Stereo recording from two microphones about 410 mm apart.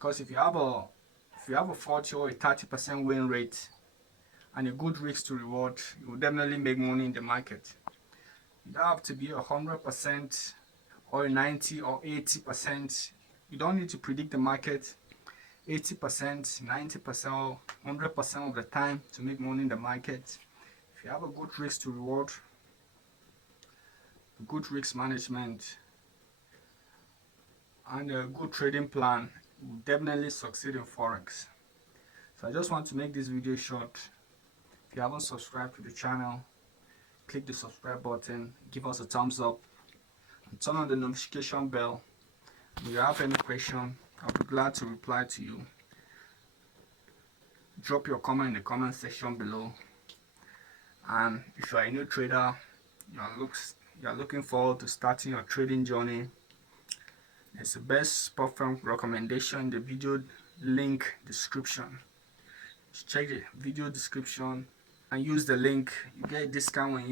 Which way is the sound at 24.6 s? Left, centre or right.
Centre.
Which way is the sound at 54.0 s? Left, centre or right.
Right.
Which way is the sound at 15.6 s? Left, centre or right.
Centre.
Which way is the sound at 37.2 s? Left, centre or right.
Centre.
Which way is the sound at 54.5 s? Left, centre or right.
Centre.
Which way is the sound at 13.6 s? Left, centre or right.
Centre.